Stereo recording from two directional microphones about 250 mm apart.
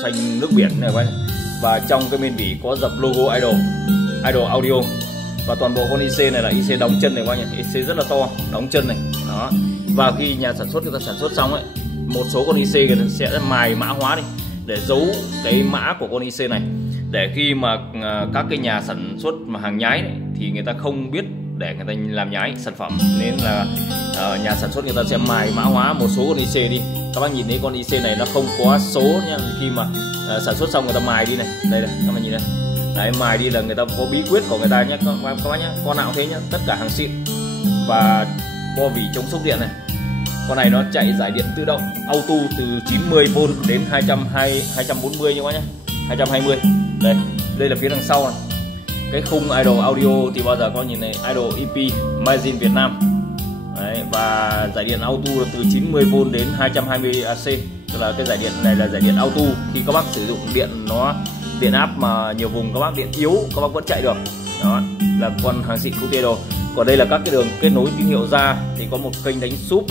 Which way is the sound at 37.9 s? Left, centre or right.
Centre.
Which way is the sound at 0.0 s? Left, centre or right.
Centre.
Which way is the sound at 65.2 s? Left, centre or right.
Centre.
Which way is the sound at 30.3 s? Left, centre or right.
Centre.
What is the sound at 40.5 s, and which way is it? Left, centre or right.
Speech, centre.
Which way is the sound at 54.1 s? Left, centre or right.
Centre.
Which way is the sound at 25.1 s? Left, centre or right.
Centre.